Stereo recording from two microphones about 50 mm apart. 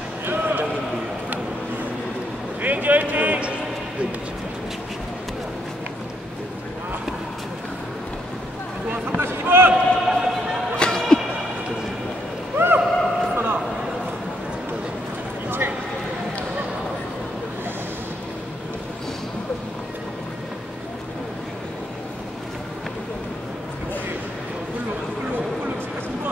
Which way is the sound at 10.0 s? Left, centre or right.
Centre.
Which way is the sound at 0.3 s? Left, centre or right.
Right.